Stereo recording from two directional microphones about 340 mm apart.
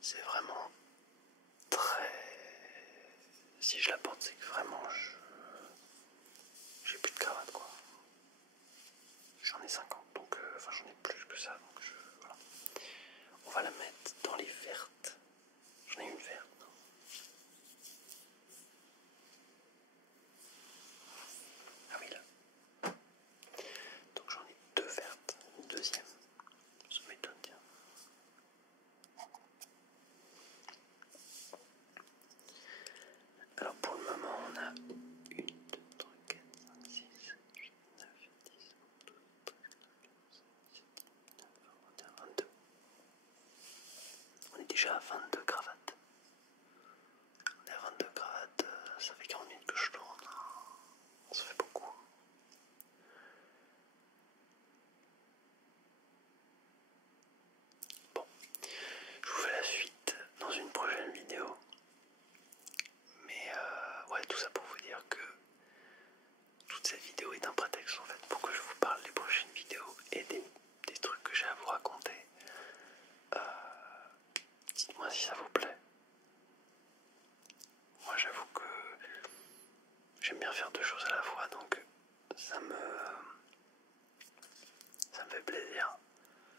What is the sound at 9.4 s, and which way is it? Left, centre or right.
Whispering, centre.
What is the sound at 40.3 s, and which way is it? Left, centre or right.
Whispering, centre.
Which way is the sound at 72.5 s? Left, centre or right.
Centre.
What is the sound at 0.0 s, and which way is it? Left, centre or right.
Speech, centre.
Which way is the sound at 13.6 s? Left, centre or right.
Centre.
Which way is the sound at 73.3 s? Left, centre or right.
Centre.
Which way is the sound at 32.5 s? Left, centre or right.
Centre.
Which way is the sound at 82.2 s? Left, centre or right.
Centre.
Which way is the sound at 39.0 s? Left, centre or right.
Centre.